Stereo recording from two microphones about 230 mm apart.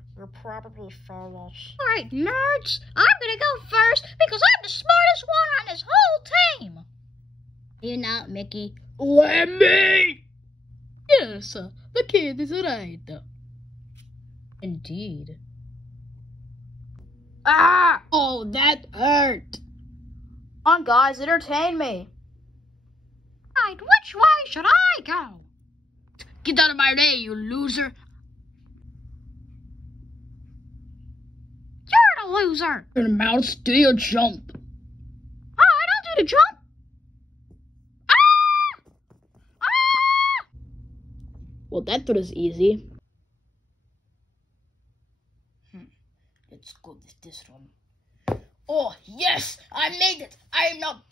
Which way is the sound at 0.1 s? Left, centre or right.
Centre.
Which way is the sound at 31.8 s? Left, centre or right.
Centre.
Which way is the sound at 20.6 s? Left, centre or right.
Centre.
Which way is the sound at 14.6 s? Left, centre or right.
Centre.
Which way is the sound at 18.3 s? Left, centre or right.
Centre.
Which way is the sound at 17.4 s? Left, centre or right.
Centre.